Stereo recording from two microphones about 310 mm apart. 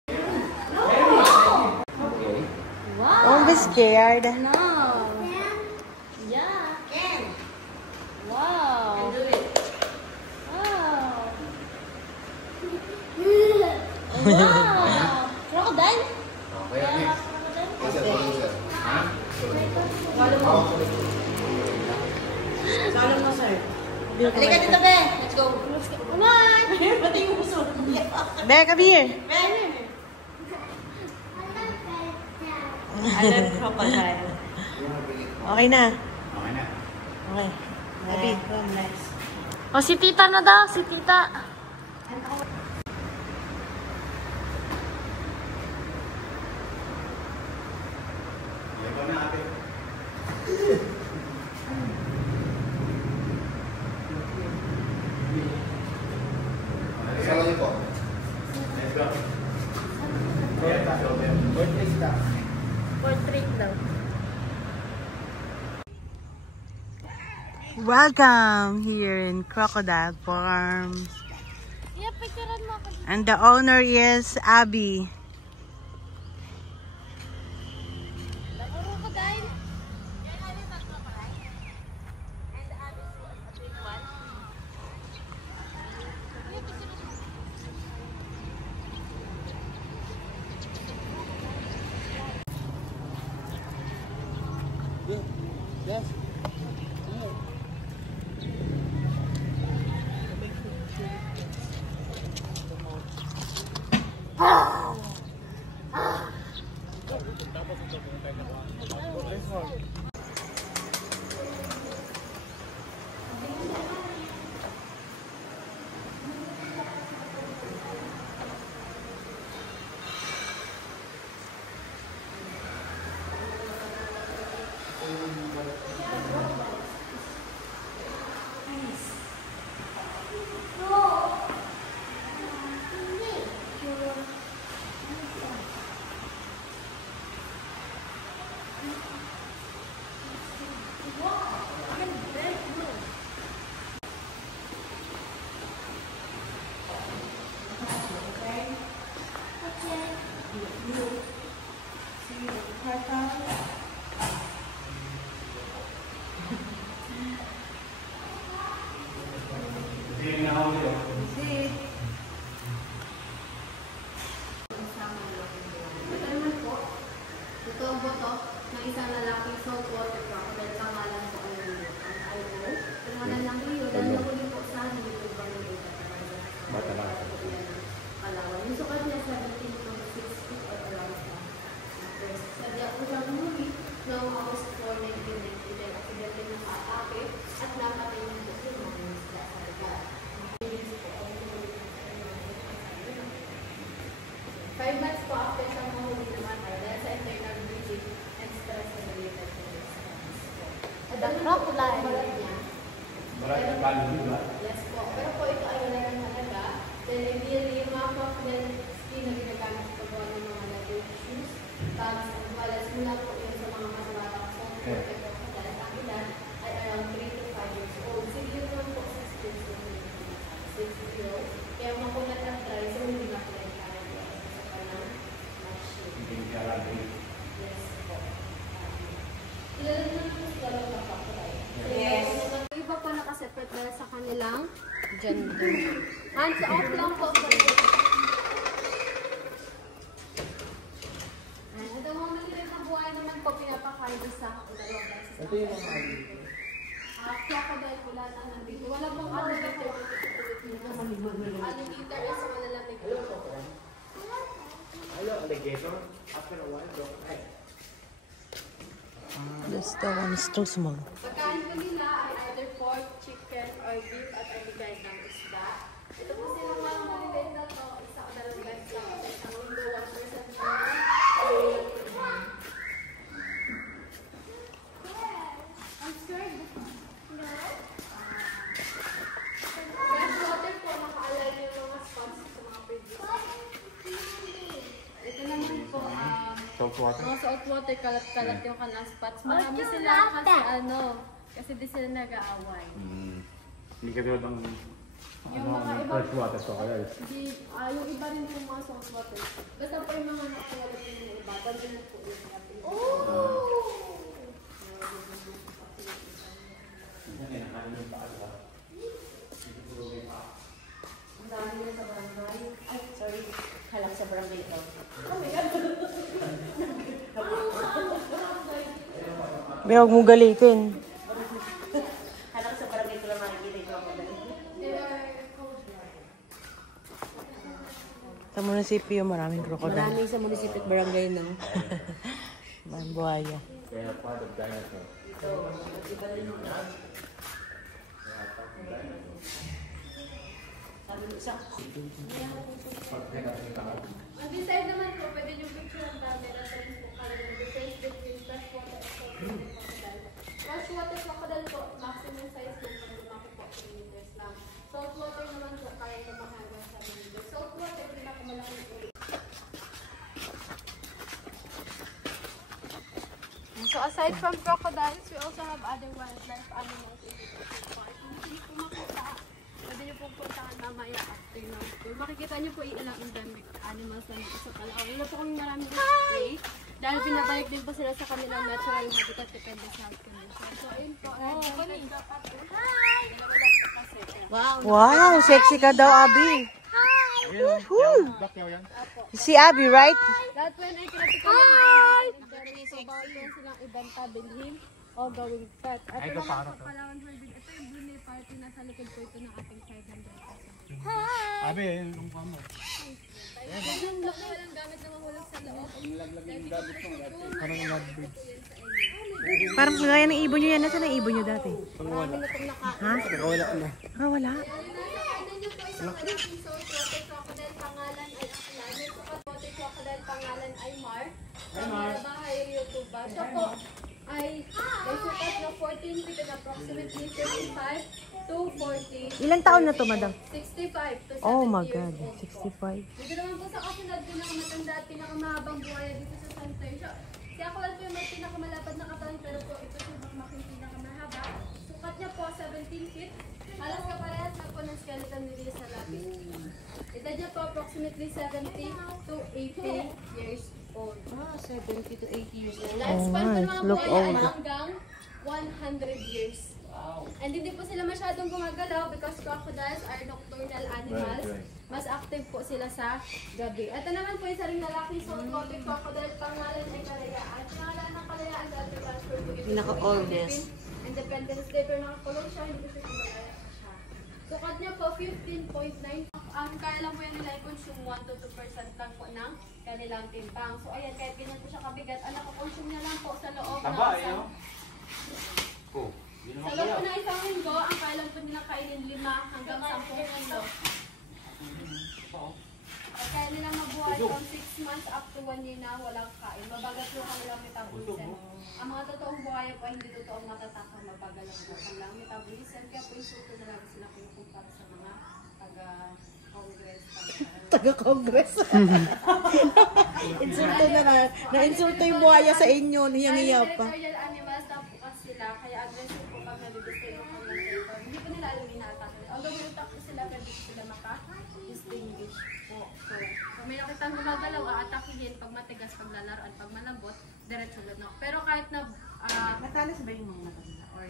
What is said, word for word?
Okay. Wow. Don't be scared. No. Yeah. Can. Wow. Can do it. Wow. Wow. Crocodile? Okay. Yeah, crocodile. Huh? Salo mo, sir. Halika dito, Be. Let's go. Come on. Pati yung puso. Be, come here. Be. I love crocodile. Okay na. Okay na. Okay. Baby, come, nice. Oh, si tita na daw. Si tita. Ito na, ate. Let's go. Portrait daw. Welcome here in Crocodile Farm. Yeah, picturean mo ako. And the owner is Abby. Crocodile. Yes. Ito ang boto ng isang lalaking saltwater crocodile sa ngalan po ang Leo. Ang I O. Pangalan ng Leo dahil nahuli po sa YouTube ang Leo. Palawan. Yung sukat niya seventeen point six feet or around that. Sadya po siya nahuli noong August four, nineteen ninety-nine. Accidentally nakatake at napatay niyo po yung mga isla sa lugar. Five months po after sa mahuli namatay dahil sa internal bleeding and stress related to this. The crocodile niya. Maraming palo, di ba? Yes po. Pero po ito ay wala ng halaga. Then ideally, yung mga crocodile skin na ginagamit sa paggawa ng mga leather shoes, bags, and wallets mula po yun sa mga matabatang saltwater crocodile. Ang ilan ay around three to five years old. Siguro naman po six years old. six years. Kaya makulat at try, so hindi na po. Yes po. Kilala naman po sila ng crocodile. Yes. Yung iba po nakaseparate dahil sa kanilang gender. Hands off lang po. Ito mga maliit na buhay naman po pinapakain sa dalawang beses. Ito yung mga crocodile po lahat ang nandito. Wala pong alligator. Alligator is malalamig po. Hello, alligator. After a while, go ahead. This one is too small. Pagkain po nila ay either pork, chicken, or beef at any kind ng isda. Ito po silang mga maliliit na to. Isa o dalawang beses lang. Isang window, one person. I'm scared. No? Freshwater po, maka-align yung mga spots sa mga previous. Ito naman po, um, saltwater. Mga saltwater, kalat-kalat yung kanang spots. Marami sila kasi ano, kasi di sila nag-aaway. Mm. Hindi ka doon ang yung mga iba, freshwater po kaya. Di, uh, yung iba rin po mga saltwater. Basta po yung mga nakawalat yung mga iba, dami na po yung mga. Oh! Ang dami na sa barangay. Ay, sorry. Halang sa barangay ito. Oh my God! May huwag mo galitin. Halang sa barangay ko lang makikita ito ako dali. Sa munisipyo, maraming crocodile. Maraming sa munisipyo at barangay na. Maraming buhaya. Kaya part of dinosaur. So, iba rin yung na. Sabi mo isa. On this side naman po, pwede yung picture ng camera sa po kaya the difference between freshwater and crocodile. Freshwater crocodile po, maximum size ng pag-lumaki po, three meters lang. Saltwater naman po, kaya lumaki hanggang seven meters. Saltwater, pinakamalaki po. So aside from crocodiles, we also have other wildlife animals in the park. Hindi nyo po makita. Pwede nyo pong puntahan mamaya after ng tour. Makikita nyo po ilang endemic animals na nito sa Palawan. Wala po kami maraming display. Dahil pinabalik din po sila sa kanilang natural habitat depende sa health condition. So ayun po. Oh, kami. Hi! Wow, sexy ka daw, Abby. Hi! Woohoo! Si Abby, right? That when I critical Hi! About yung silang ibanta, bilhin o gawing pet. At ito naman po Palawan Holding. Ito yung Brunei Party na sa likod po ito ng ating five hundred thousand. Hi! Abi, yung kumpa mo. Yung laki walang gamit na mahulog sa loob. Yung laglag yung gamit mo dati. Parang laglag. Parang gaya ng ibon nyo yan. Nasaan ang ibon nyo dati? Marami na itong nakain. Ha? Wala na. Ah, wala? Ano nyo po isang pagiging saltwater crocodile pangalan ay Aklan. Yung saltwater crocodile pangalan ay Mar. Sa mga bahay Rio Tuba. Siya po ay may sukat na fourteen feet and approximately thirty-five to forty. Ilang taon na to, madam? sixty-five to seventy Oh my God, sixty-five. Dito naman po sa kasunod, pinakamatanda at pinakamahabang buhaya dito sa center. Siya, si Aqual po yung may pinakamalapad na katawan, pero po ito yung making pinakamahaba. Sukat niya po seventeen feet. Halos kaparehas na po ng skeleton nila sa lapis. Edad niya po approximately seventy to eighty years old. Ah, seventy to eighty years old. Lifespan po naman po ay hanggang one hundred years. Wow. And hindi po sila masyadong gumagalaw because crocodiles are nocturnal animals. Right, right. Mas active po sila sa gabi. Ito naman po isa rin lalaki saltwater crocodile. Pangalan ay Kalayaan. Pangalan ng Kalayaan dahil transfer po ito. Pinaka-oldest. Independence Day pero nakakulong siya. Hindi po siya kumalaya siya. Sukat niya po fifteen point nine. Ang kaya lang po yan nila i-consume one to two percent lang po ng kanilang timbang. So ayan, kahit ganyan po siya kabigat, ang nakakonsume niya lang po sa loob ng isang... Oh, sa loob po ng isang linggo, ang kaya lang po nila kainin lima hanggang sampung kilo. At kaya nilang mabuhay from six months up to one year na walang kain. Mabagat po kanilang metabolism. Ang mga totoong buhay po ay hindi totoong matatakang mabagal ang kanilang metabolism. Kaya po isuto na lang sila kinukumpara sa mga taga... Taga-Congress. Insulto na na. Na-insulto yung buhaya sa inyo. Niya-niya pa. Territorial animals na po kasi sila. Kaya aggressive po pag nabibistay yung kanilang territory. Hindi po nila alam inatake. Although minutak po sila, pero hindi sila maka-distinguish po. So, kung may nakitang gumagalaw, aatakihin pag matigas, pag lalaroan, pag malambot, diretso lang. Pero kahit na... Uh, matalas ba yung mga matanda?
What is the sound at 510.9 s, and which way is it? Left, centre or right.
A woman's voice, right.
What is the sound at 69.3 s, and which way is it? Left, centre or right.
Speech, centre.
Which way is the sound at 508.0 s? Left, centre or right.
Right.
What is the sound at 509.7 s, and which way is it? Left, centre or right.
Snicker, right.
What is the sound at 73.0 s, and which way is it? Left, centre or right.
Speech, centre.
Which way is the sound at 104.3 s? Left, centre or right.
Centre.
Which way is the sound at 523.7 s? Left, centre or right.
Left.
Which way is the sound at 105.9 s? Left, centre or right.
Centre.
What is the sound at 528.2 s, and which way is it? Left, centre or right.
A woman's voice, left.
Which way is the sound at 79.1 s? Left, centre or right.
Left.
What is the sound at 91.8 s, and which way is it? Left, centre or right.
Vehicle, left.